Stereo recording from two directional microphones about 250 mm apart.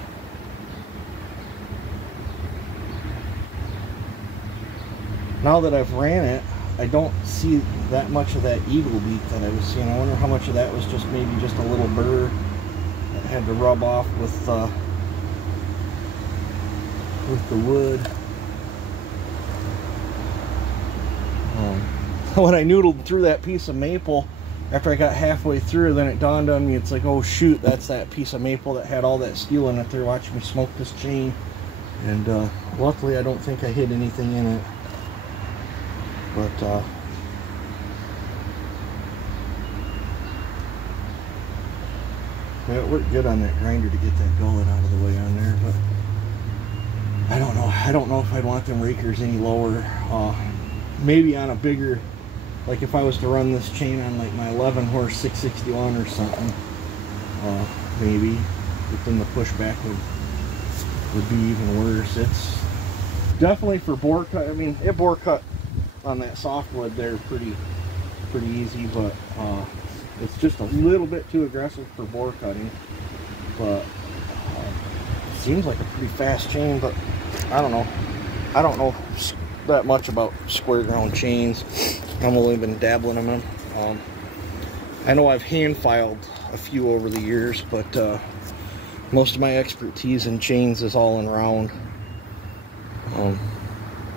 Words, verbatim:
Now that I've ran it, I don't see that much of that eagle beak that I was seeing. I wonder how much of that was just maybe just a little burr that had to rub off with uh, with the wood. Um, when I noodled through that piece of maple, after I got halfway through, then it dawned on me, it's like, oh shoot, that's that piece of maple that had all that steel in it. They're watching me smoke this chain. And uh, luckily I don't think I hid anything in it. But uh, yeah, it worked good on that grinder to get that gullet out of the way on there. But I don't know. I don't know if I'd want them rakers any lower. Uh, maybe on a bigger, like if I was to run this chain on like my eleven horse six sixty-one or something, uh, maybe. But then the pushback would would be even worse. It's definitely for bore cut. I mean, it bore cut on that softwood there pretty pretty easy, but uh, it's just a little bit too aggressive for bore cutting. But uh, it seems like a pretty fast chain, but I don't know. I don't know that much about square ground chains. I've only been dabbling them in. Um, I know I've hand filed a few over the years, but uh, most of my expertise in chains is all in round. Um,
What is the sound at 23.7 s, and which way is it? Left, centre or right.
Speech, left.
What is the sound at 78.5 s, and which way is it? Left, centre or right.
Speech, centre.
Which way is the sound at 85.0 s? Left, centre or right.
Left.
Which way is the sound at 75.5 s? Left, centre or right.
Left.